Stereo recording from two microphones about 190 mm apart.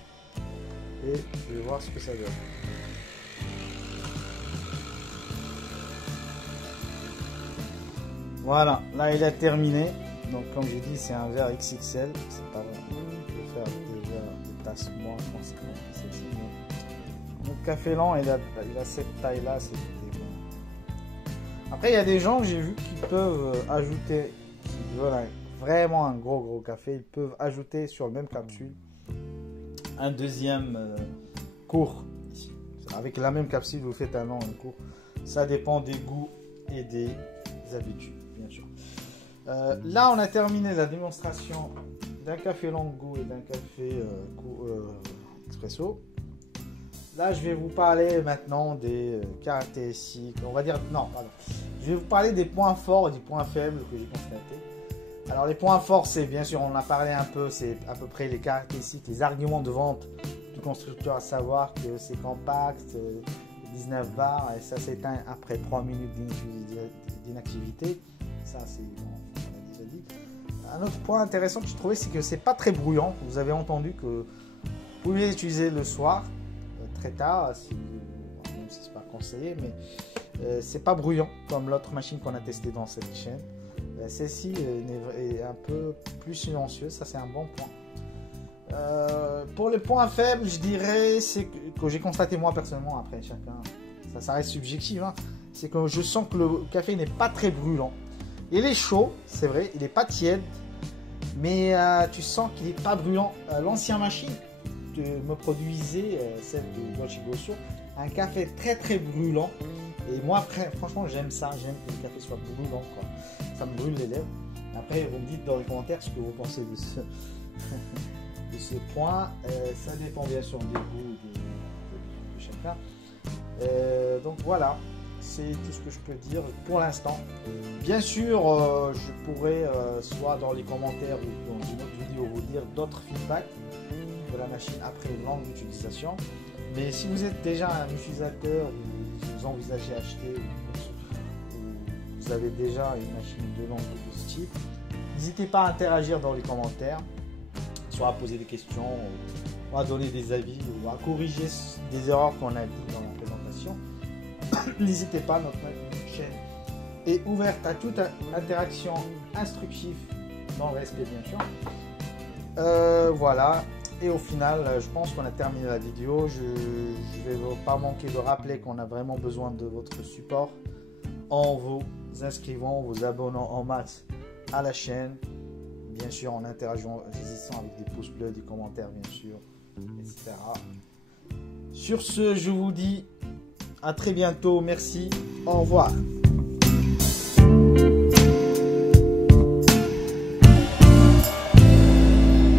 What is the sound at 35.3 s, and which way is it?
Speech, 30° left (ahead or behind).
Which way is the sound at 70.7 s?
35° left (ahead or behind).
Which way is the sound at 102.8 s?
30° left (ahead or behind).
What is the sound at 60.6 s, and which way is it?
Speech, 35° left (ahead or behind).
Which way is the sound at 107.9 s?
40° left (ahead or behind).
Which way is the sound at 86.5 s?
30° left (ahead or behind).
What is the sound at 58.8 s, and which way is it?
Speech, 15° left (ahead or behind).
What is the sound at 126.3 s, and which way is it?
Speech, 40° left (ahead or behind).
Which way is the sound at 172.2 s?
30° left (ahead or behind).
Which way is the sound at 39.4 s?
35° left (ahead or behind).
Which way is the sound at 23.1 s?
20° left (ahead or behind).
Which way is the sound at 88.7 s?
40° left (ahead or behind).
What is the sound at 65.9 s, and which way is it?
Speech, centre (ahead or behind).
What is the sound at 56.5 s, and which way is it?
Speech, 35° left (ahead or behind).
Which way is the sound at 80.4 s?
25° left (ahead or behind).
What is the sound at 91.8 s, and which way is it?
Speech, 20° left (ahead or behind).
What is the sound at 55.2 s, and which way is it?
Speech, 40° left (ahead or behind).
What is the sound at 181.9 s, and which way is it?
Speech, 30° left (ahead or behind).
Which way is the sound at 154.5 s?
30° left (ahead or behind).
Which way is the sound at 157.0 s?
40° left (ahead or behind).